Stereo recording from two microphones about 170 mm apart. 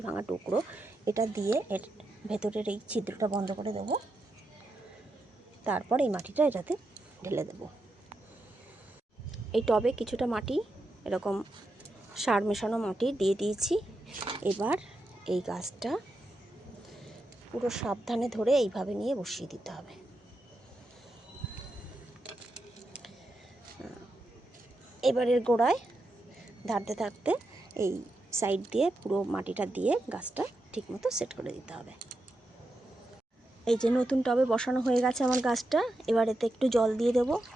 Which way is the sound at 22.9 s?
Centre (ahead or behind).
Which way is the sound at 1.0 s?
20° right (ahead or behind).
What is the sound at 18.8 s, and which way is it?
A woman's voice, centre (ahead or behind).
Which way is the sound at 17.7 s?
5° right (ahead or behind).